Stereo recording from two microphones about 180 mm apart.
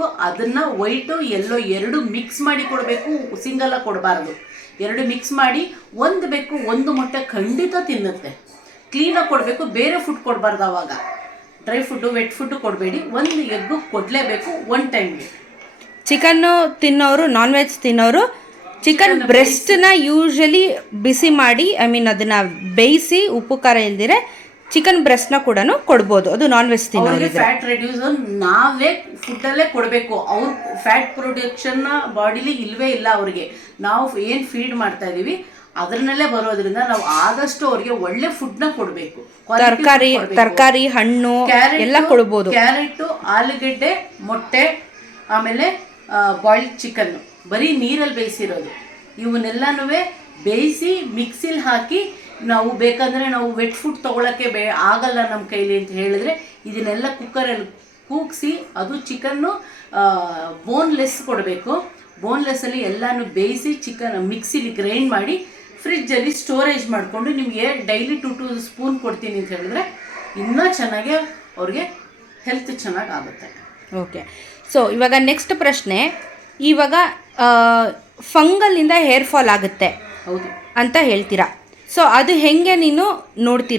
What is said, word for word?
ಅದನ್ನು ವೈಟು ಎಲ್ಲೋ ಎರಡು ಮಿಕ್ಸ್ ಮಾಡಿ ಕೊಡಬೇಕು, ಸಿಂಗಲಾಗಿ ಕೊಡಬಾರ್ದು. ಎರಡು ಮಿಕ್ಸ್ ಮಾಡಿ ಒಂದು ಬೇಕು ಒಂದು ಮೊಟ್ಟೆ ಖಂಡಿತ ತಿನ್ನುತ್ತೆ. ಕ್ಲೀನಾಗಿ ಕೊಡಬೇಕು, ಬೇರೆ ಫುಡ್ ಕೊಡಬಾರ್ದು. ಆವಾಗ ಡ್ರೈ ಫುಡ್ಡು ವೆಟ್ ಫುಡ್ಡು ಕೊಡಬೇಡಿ, ಒಂದು ಎಗ್ಗು ಕೊಡಲೇಬೇಕು ಒನ್ ಟೈಮ್ಗೆ. Chicken ತಿನ್ನೋರು, non veg ತಿನ್ನೋರು chicken ಬ್ರೆಸ್ಟನ್ನ usually ಬಿಸಿ ಮಾಡಿ, ಐ ಮೀನ್ ಅದನ್ನು ಬೇಯಿಸಿ ಉಪ್ಪು ಖಾರ ಇಲ್ದಿರೆ ಚಿಕನ್ ಬ್ರೆಸ್ಟ್ನ ಕೂಡ ಕೊಡ್ಬೋದು. ಅದು ನಾನ್ ವೆಜ್ ತಿನ್ನೋರು. ಫ್ಯಾಟ್ ರೆಡ್ಯೂಸ್ ನಾವೇ ಫುಡ್ಡಲ್ಲೇ ಕೊಡಬೇಕು. ಅವ್ರ ಫ್ಯಾಟ್ ಪ್ರೊಡಕ್ಷನ್ನ ಬಾಡಿಲಿ ಇಲ್ಲವೇ ಇಲ್ಲ ಅವ್ರಿಗೆ. ನಾವು ಏನು ಫೀಡ್ ಮಾಡ್ತಾ ಇದ್ದೀವಿ ಅದರಲ್ಲೇ ಬರೋದ್ರಿಂದ ನಾವು ಆದಷ್ಟು ಅವ್ರಿಗೆ ಒಳ್ಳೆ ಫುಡ್ನ ಕೊಡಬೇಕು. ತರಕಾರಿ ತರಕಾರಿ ಹಣ್ಣು ಎಲ್ಲ ಕೊಡ್ಬೋದು. ಕ್ಯಾರೆಟು, ಆಲೂಗೆಡ್ಡೆ, ಮೊಟ್ಟೆ, ಆಮೇಲೆ ಬಾಯ್ಲ್ಡ್ ಚಿಕನ್ನು ಬರೀ ನೀರಲ್ಲಿ ಬೇಯಿಸಿರೋದು, ಇವನ್ನೆಲ್ಲನೂ ಬೇಯಿಸಿ ಮಿಕ್ಸಿಲಿ ಹಾಕಿ ನಾವು ಬೇಕಂದರೆ ನಾವು ವೆಟ್ ಫುಡ್ ತೊಗೊಳಕ್ಕೆ ಬೇ ಆಗಲ್ಲ ನಮ್ಮ ಕೈಲಿ ಅಂತ ಹೇಳಿದ್ರೆ ಇದನ್ನೆಲ್ಲ ಕುಕ್ಕರಲ್ಲಿ ಕೂಗಿಸಿ, ಅದು ಚಿಕನ್ನು ಬೋನ್ಲೆಸ್ ಕೊಡಬೇಕು. ಬೋನ್ಲೆಸ್ಸಲ್ಲಿ ಎಲ್ಲನೂ ಬೇಯಿಸಿ ಚಿಕನ್ ಮಿಕ್ಸಿಲಿ ಗ್ರೈಂಡ್ ಮಾಡಿ ಫ್ರಿಜ್ಜಲ್ಲಿ ಸ್ಟೋರೇಜ್ ಮಾಡಿಕೊಂಡು ನಿಮಗೆ ಡೈಲಿ ಟು ಟು ಸ್ಪೂನ್ ಕೊಡ್ತೀನಿ ಅಂತ ಹೇಳಿದ್ರೆ ಇನ್ನೂ ಚೆನ್ನಾಗಿ ಅವ್ರಿಗೆ ಹೆಲ್ತ್ ಚೆನ್ನಾಗಿ ಆಗುತ್ತೆ. ಓಕೆ, ಸೊ ಇವಾಗ ನೆಕ್ಸ್ಟ್ ಪ್ರಶ್ನೆ, ಇವಾಗ ಫಂಗಲಿಂದ ಹೇರ್ ಫಾಲ್ ಆಗುತ್ತೆ ಹೌದು ಅಂತ ಹೇಳ್ತೀರಾ, ಸೊ ಅದು ಹೆಂಗೆ ನೀನು ನೋಡ್ತೀರಾ?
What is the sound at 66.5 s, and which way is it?
Speech, 5° left (ahead or behind).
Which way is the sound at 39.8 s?
5° left (ahead or behind).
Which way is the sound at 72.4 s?
15° left (ahead or behind).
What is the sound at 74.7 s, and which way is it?
A woman's voice, 5° left (ahead or behind).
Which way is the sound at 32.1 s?
10° left (ahead or behind).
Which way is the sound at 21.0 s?
5° left (ahead or behind).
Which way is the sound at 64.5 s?
15° left (ahead or behind).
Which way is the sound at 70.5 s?
15° left (ahead or behind).